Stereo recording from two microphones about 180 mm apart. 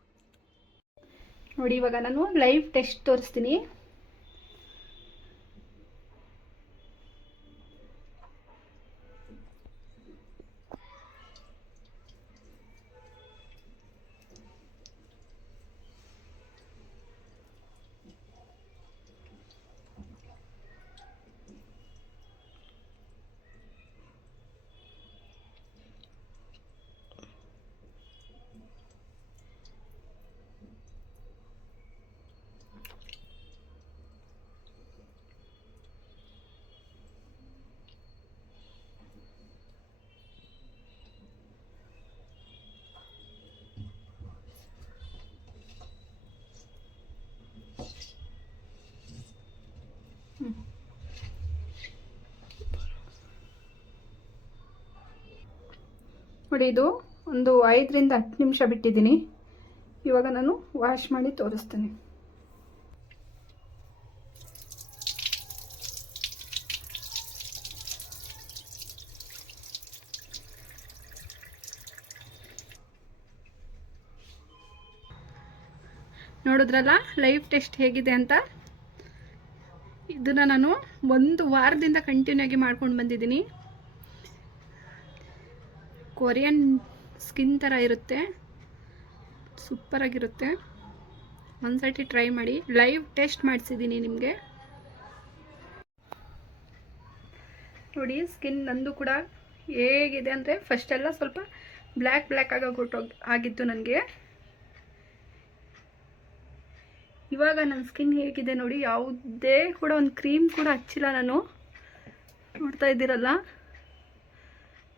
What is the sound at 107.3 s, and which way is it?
Speech, 10° right (ahead or behind).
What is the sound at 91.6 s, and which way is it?
Speech, 70° right (ahead or behind).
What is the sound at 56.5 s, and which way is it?
Speech, 15° left (ahead or behind).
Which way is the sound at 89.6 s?
70° right (ahead or behind).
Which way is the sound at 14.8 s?
15° right (ahead or behind).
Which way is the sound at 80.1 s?
65° right (ahead or behind).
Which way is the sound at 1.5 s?
10° left (ahead or behind).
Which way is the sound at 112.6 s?
5° right (ahead or behind).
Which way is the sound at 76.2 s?
65° right (ahead or behind).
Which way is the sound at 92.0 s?
70° right (ahead or behind).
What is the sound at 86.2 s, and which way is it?
A woman's voice, 65° right (ahead or behind).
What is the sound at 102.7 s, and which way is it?
Speech, centre (ahead or behind).